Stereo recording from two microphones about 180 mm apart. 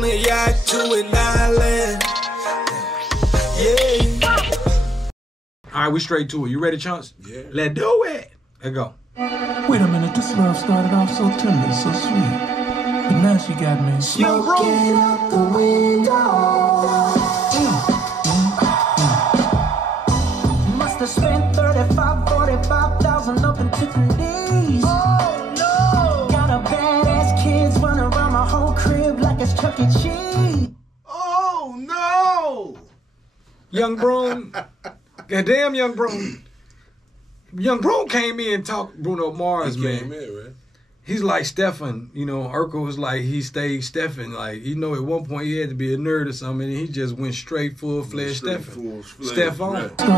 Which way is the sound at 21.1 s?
20° left (ahead or behind).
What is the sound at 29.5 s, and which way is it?
Music, 20° left (ahead or behind).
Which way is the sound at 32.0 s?
Centre (ahead or behind).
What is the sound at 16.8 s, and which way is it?
Music, 20° left (ahead or behind).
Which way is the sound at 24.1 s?
20° left (ahead or behind).